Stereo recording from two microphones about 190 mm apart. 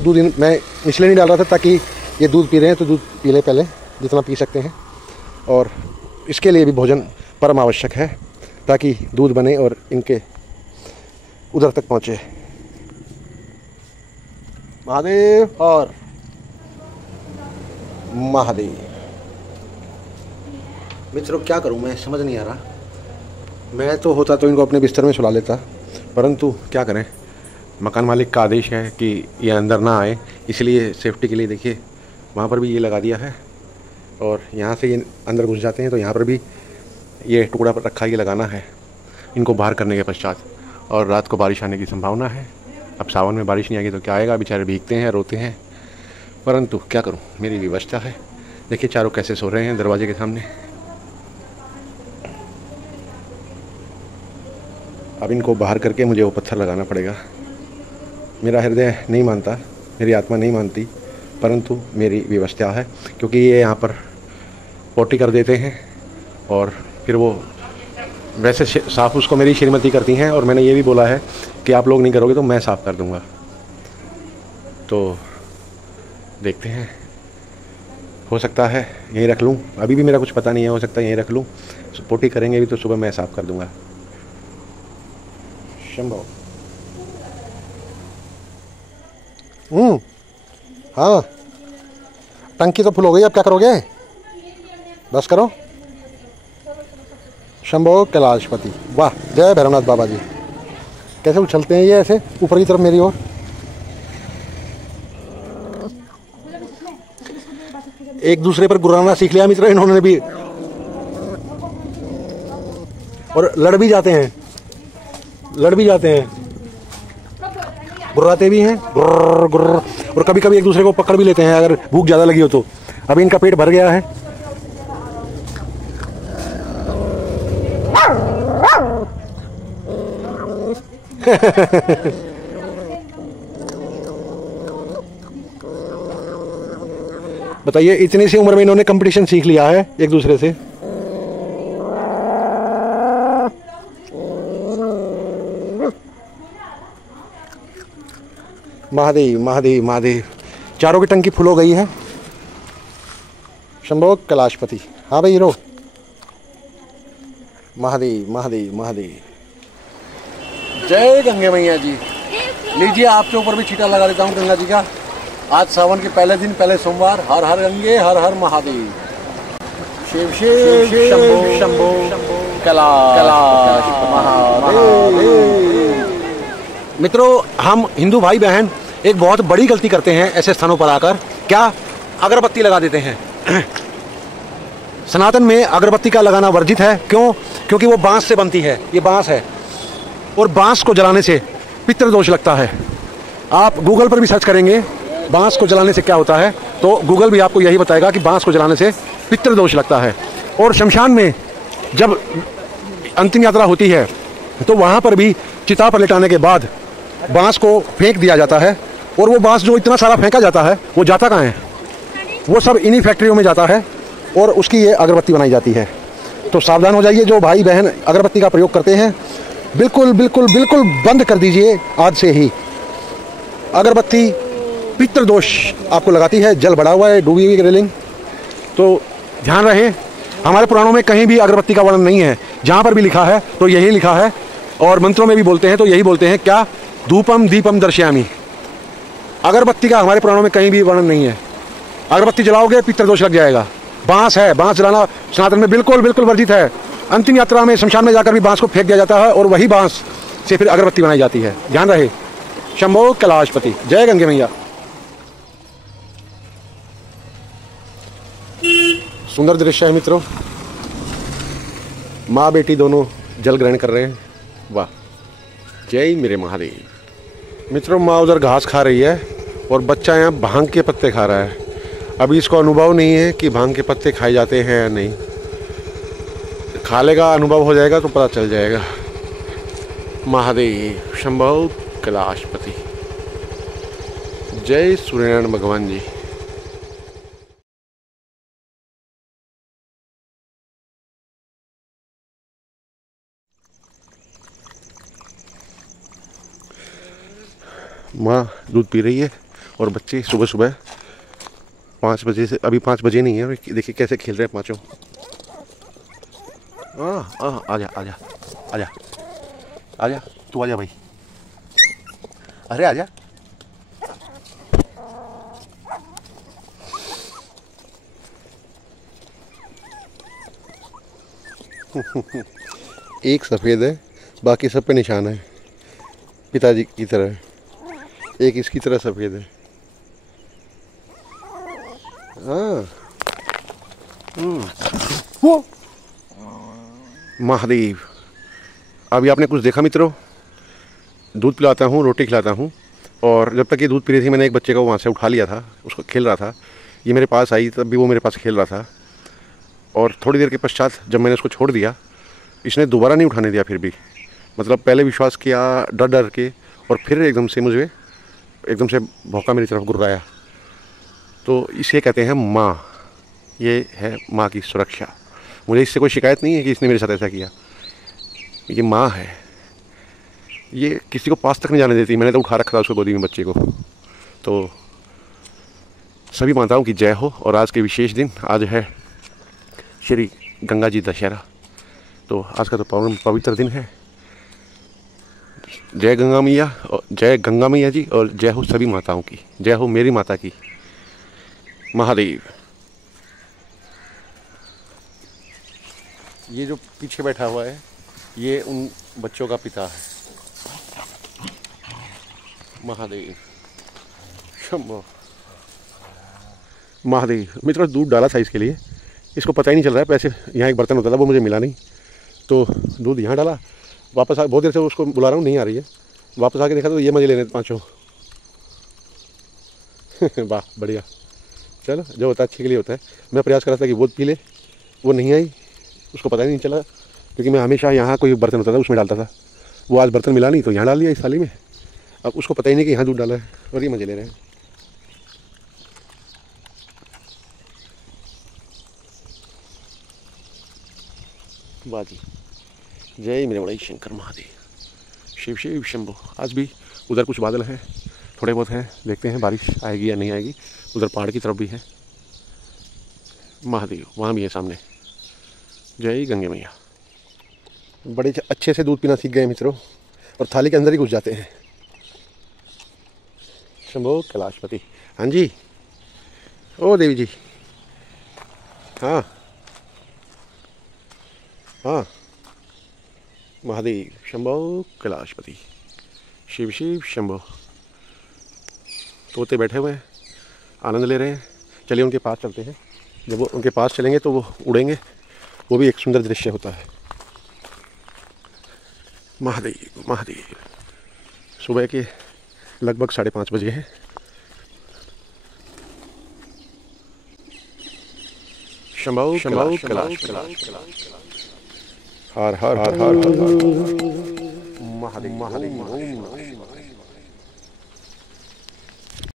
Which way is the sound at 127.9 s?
25° left (ahead or behind).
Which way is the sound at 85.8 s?
Centre (ahead or behind).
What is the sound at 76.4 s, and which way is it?
Speech, 5° left (ahead or behind).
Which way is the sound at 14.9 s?
Centre (ahead or behind).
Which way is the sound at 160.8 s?
20° right (ahead or behind).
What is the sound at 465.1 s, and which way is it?
Speech, 5° right (ahead or behind).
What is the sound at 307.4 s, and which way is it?
Speech, 5° left (ahead or behind).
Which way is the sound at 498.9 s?
5° right (ahead or behind).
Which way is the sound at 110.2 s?
5° left (ahead or behind).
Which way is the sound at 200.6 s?
15° left (ahead or behind).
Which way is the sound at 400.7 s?
25° left (ahead or behind).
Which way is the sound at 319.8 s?
40° left (ahead or behind).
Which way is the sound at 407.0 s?
10° right (ahead or behind).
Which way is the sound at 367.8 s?
60° left (ahead or behind).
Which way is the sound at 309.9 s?
5° right (ahead or behind).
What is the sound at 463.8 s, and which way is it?
Speech, centre (ahead or behind).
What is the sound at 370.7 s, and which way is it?
Speech, 5° left (ahead or behind).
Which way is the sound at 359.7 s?
20° right (ahead or behind).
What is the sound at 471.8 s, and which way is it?
Speech, centre (ahead or behind).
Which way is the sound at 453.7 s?
5° left (ahead or behind).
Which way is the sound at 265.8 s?
5° right (ahead or behind).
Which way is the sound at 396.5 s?
15° right (ahead or behind).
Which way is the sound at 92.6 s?
Centre (ahead or behind).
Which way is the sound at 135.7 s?
15° left (ahead or behind).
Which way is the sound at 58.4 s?
Centre (ahead or behind).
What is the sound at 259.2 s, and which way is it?
A man's voice, 25° right (ahead or behind).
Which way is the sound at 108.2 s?
Centre (ahead or behind).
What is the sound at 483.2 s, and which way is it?
Speech, 15° left (ahead or behind).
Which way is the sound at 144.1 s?
15° left (ahead or behind).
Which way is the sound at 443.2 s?
5° right (ahead or behind).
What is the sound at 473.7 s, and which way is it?
Speech, centre (ahead or behind).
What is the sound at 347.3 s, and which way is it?
Speech, centre (ahead or behind).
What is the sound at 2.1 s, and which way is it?
Speech, centre (ahead or behind).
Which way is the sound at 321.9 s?
Centre (ahead or behind).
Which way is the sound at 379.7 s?
10° left (ahead or behind).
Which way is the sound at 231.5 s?
Centre (ahead or behind).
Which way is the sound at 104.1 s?
60° left (ahead or behind).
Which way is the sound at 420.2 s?
10° right (ahead or behind).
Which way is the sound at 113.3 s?
15° left (ahead or behind).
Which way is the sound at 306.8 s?
5° left (ahead or behind).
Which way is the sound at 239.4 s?
Centre (ahead or behind).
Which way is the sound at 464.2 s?
10° left (ahead or behind).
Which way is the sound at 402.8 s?
25° right (ahead or behind).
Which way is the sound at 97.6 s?
Centre (ahead or behind).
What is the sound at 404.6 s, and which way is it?
Speech, 15° right (ahead or behind).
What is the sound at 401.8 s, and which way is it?
Pig, 25° left (ahead or behind).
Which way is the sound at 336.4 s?
15° left (ahead or behind).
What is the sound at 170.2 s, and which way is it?
Speech, 15° right (ahead or behind).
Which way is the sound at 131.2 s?
Centre (ahead or behind).